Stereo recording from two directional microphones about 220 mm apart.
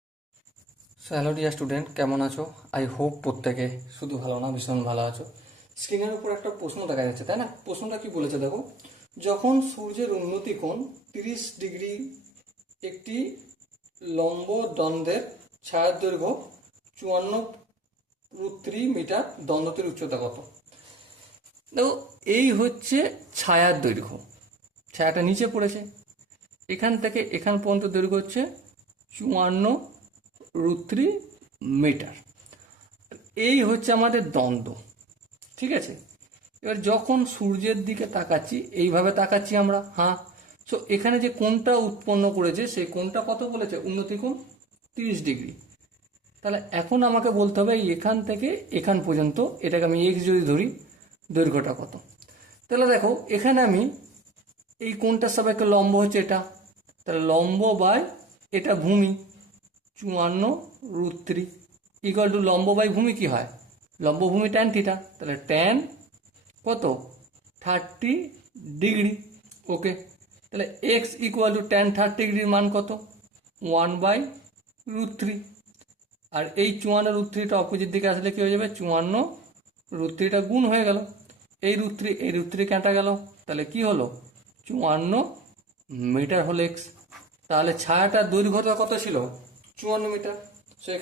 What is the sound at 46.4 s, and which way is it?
A man's voice, 30° right (ahead or behind).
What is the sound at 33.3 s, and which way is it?
Speech, 35° right (ahead or behind).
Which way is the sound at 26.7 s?
35° right (ahead or behind).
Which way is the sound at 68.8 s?
30° right (ahead or behind).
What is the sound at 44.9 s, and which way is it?
Speech, 35° right (ahead or behind).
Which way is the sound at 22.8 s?
35° right (ahead or behind).